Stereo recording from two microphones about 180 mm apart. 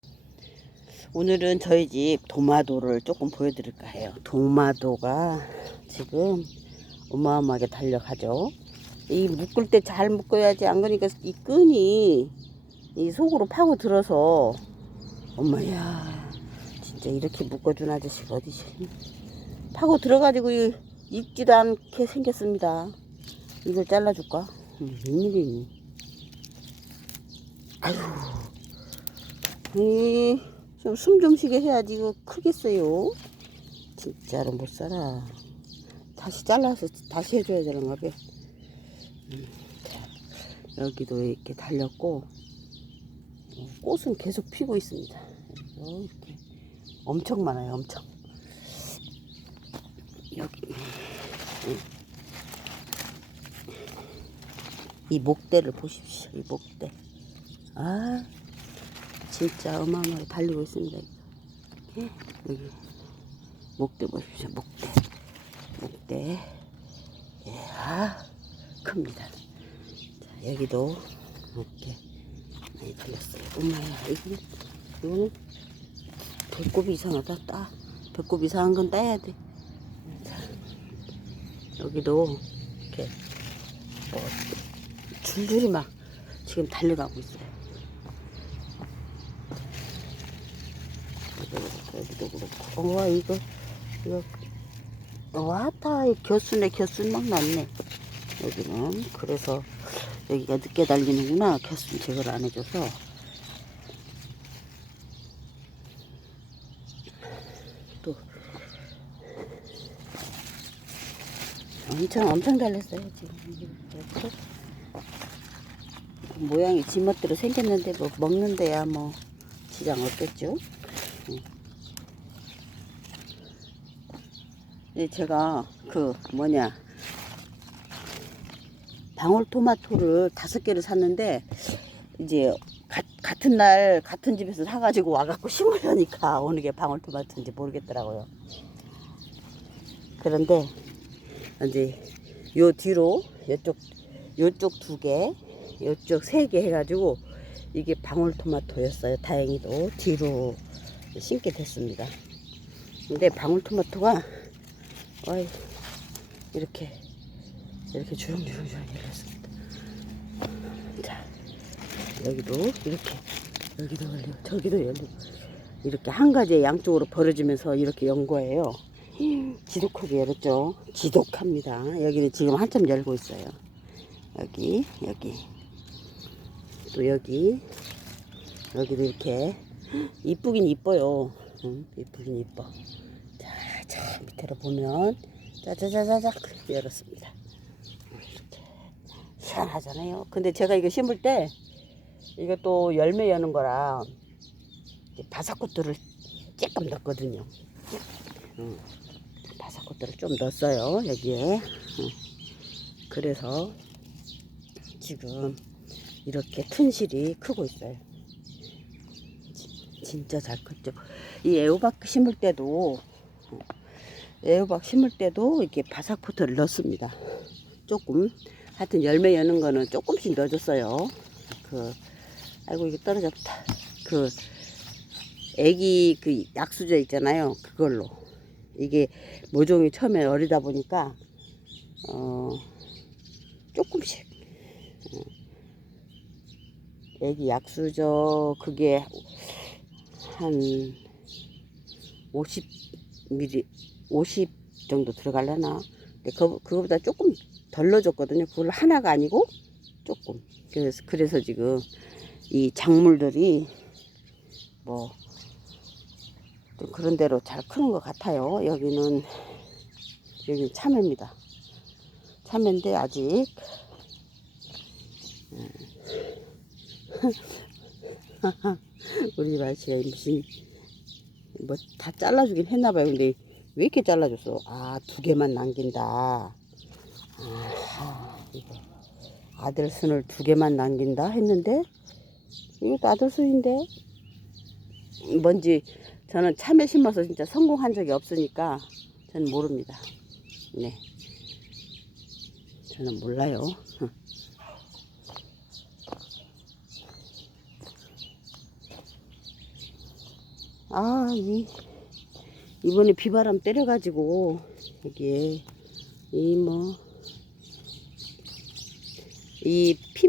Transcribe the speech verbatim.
오늘은 저희 집 도마도를 조금 보여드릴까 해요. 도마도가 지금 어마어마하게 달려가죠. 이 묶을 때 잘 묶어야지, 안 그러니까 이 끈이 이 속으로 파고 들어서, 엄마야 진짜 이렇게 묶어준 아저씨가 어디지? 파고 들어가지고 익지도 않게 생겼습니다. 이걸 잘라줄까? 웬일이니? 아유, 이 좀 숨 좀 쉬게 해야지. 이거 크겠어요. 진짜로 못 살아. 다시 잘라서 다시 해줘야 되는가 봐. 음, 자, 여기도 이렇게 달렸고, 꽃은 계속 피고 있습니다. 이렇게 엄청 많아요. 엄청. 여기 이 목대를 보십시오. 이 목대. 아, 진짜 어마어마하게 달리고 있습니다. 여기 목대 보십시오. 목대. 목대. 예, 아, 큽니다. 자, 여기도 이렇게 많이 달렸어요. 엄마야, 이거, 이거는 배꼽이 이상하다. 따. 배꼽 이상한 건 따야 돼. 자, 여기도 이렇게 뭐 줄줄이 막 지금 달려가고 있어요. 여기도 그렇고, 와, 이거, 이거, 와타, 겨수네, 겨순 막 났네. 여기는, 그래서, 여기가 늦게 달리는구나. 겨순 제거를 안 해줘서. 또, 엄청, 엄청 달렸어요, 지금. 이렇게. 모양이 지멋대로 생겼는데, 뭐, 먹는 데야, 뭐, 지장 없겠죠? 네, 제가 그 뭐냐 방울토마토를 다섯 개를 샀는데 이제 가, 같은 날 같은 집에서 사가지고 와갖고 심으려니까 어느 게 방울토마토인지 모르겠더라고요. 그런데 이제 요 뒤로 요쪽 요쪽 두 개, 요쪽 세 개 해가지고 이게 방울토마토였어요. 다행히도 뒤로 심게 됐습니다. 근데 방울토마토가 어이, 이렇게 이렇게 주렁주렁주렁 열렸습니다. 자, 여기도 이렇게, 여기도 열리고 저기도 열리고 이렇게 한 가지에 양쪽으로 벌어지면서 이렇게 연 거예요. 지독하게 열었죠. 지독합니다. 여기는 지금 한참 열고 있어요. 여기 여기 또 여기 여기도 이렇게 이쁘긴 이뻐요. 응, 이쁘긴 이뻐. 자, 자 밑으로 보면 짜자자자작 열었습니다. 이렇게 시원하잖아요. 근데 제가 이거 심을 때 이거 또 열매 여는 거라 바삭꽃들을 조금 넣었거든요. 응. 바삭꽃들을 좀 넣었어요 여기에. 응. 그래서 지금 이렇게 튼실이 크고 있어요. 진짜 잘 컸죠. 이 애호박 심을 때도 애호박 심을 때도 이렇게 바삭코트를 넣습니다. 조금 하여튼 열매 여는 거는 조금씩 넣어줬어요. 그 아이고 이게 떨어졌다. 그 애기 그 약수저 있잖아요. 그걸로 이게 모종이 처음에 어리다 보니까 어 조금씩 애기 약수저 그게 한 오십 밀리리터 오십 정도 들어가려나. 근데 그, 그거보다 조금 덜 넣어줬거든요. 그걸 하나가 아니고 조금. 그래서 그래서 지금 이 작물들이 뭐 좀 그런 대로 잘 크는 것 같아요. 여기는 여기는 참외입니다. 참외인데 아직 우리 아저씨가 무슨 뭐 다 잘라주긴 했나봐요. 근데 왜 이렇게 잘라줬어? 아, 두 개만 남긴다. 아, 이거 아들 순을 두 개만 남긴다 했는데 이것도 아들 순인데 뭔지 저는 참외 심어서 진짜 성공한 적이 없으니까 저는 모릅니다. 네, 저는 몰라요. 아, 이, 이번에 비바람 때려가지고, 여기에, 이 뭐, 이 피,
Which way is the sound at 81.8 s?
10° right (ahead or behind).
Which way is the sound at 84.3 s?
60° left (ahead or behind).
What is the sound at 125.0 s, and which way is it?
Speech, 5° right (ahead or behind).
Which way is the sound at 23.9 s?
10° right (ahead or behind).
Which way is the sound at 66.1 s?
10° right (ahead or behind).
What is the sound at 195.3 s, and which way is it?
Speech, 5° right (ahead or behind).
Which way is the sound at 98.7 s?
10° left (ahead or behind).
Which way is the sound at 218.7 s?
Centre (ahead or behind).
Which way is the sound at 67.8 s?
5° right (ahead or behind).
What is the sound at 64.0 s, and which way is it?
Speech, 10° right (ahead or behind).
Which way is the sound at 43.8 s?
20° right (ahead or behind).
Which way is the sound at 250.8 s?
Centre (ahead or behind).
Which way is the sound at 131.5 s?
20° right (ahead or behind).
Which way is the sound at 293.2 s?
40° left (ahead or behind).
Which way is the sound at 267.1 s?
25° left (ahead or behind).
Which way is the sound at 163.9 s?
5° left (ahead or behind).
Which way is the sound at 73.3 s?
10° right (ahead or behind).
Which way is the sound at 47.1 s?
20° right (ahead or behind).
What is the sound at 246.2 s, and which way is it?
Speech, 15° left (ahead or behind).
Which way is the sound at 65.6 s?
10° left (ahead or behind).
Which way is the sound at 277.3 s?
20° left (ahead or behind).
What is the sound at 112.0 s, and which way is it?
Speech, centre (ahead or behind).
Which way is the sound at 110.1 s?
20° right (ahead or behind).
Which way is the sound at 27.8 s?
10° right (ahead or behind).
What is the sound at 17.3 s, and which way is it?
Speech, 10° right (ahead or behind).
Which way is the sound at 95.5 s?
10° left (ahead or behind).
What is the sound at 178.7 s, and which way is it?
Speech, 20° right (ahead or behind).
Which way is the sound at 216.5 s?
25° left (ahead or behind).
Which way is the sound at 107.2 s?
10° left (ahead or behind).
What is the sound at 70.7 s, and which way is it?
Speech, 35° right (ahead or behind).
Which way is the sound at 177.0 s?
15° right (ahead or behind).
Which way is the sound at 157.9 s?
Centre (ahead or behind).